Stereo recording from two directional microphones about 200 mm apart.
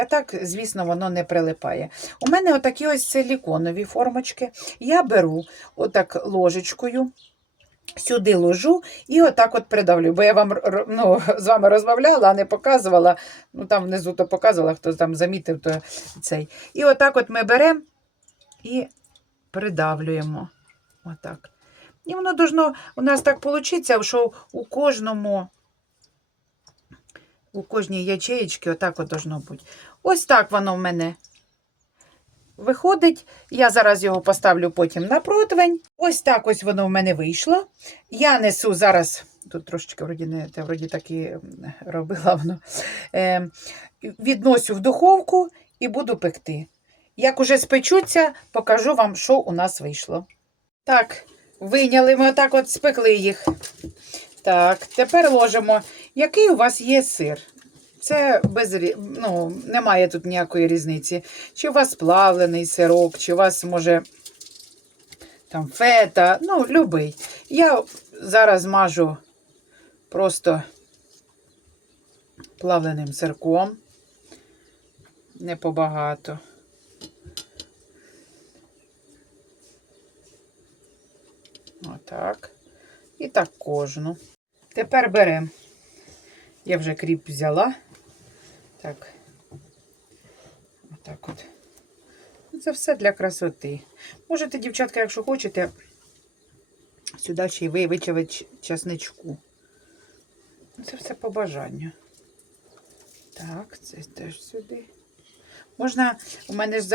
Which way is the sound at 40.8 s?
10° right (ahead or behind).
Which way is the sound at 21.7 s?
10° right (ahead or behind).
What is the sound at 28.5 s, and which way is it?
Speech, 10° right (ahead or behind).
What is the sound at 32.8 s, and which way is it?
Speech, 15° right (ahead or behind).